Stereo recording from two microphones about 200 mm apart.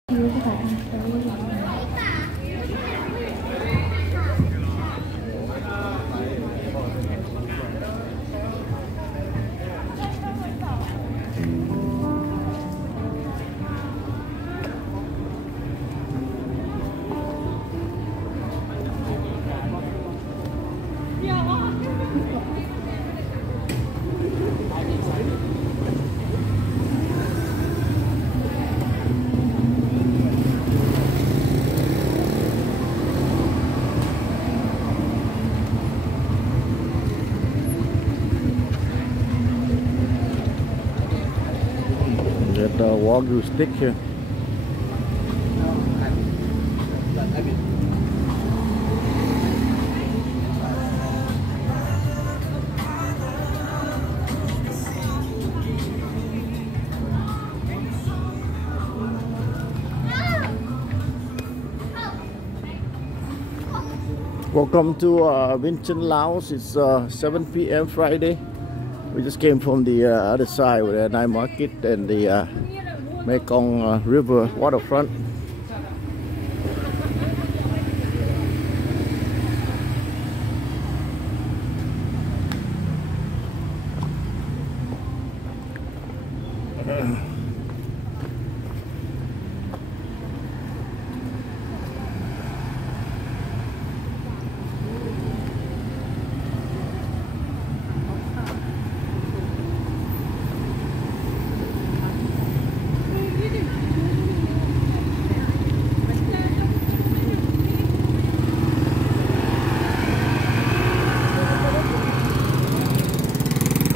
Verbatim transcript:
The Wagyu stick here. Welcome to uh, Vientiane, Laos. It's uh, seven P M Friday. We just came from the uh, other side with the night market and the uh, Mekong uh, River waterfront.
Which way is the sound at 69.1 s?
20° left (ahead or behind).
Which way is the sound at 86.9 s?
30° left (ahead or behind).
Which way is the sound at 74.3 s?
10° left (ahead or behind).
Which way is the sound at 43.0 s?
25° left (ahead or behind).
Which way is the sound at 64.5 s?
20° left (ahead or behind).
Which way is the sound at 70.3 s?
25° left (ahead or behind).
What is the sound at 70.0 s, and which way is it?
Speech, 15° left (ahead or behind).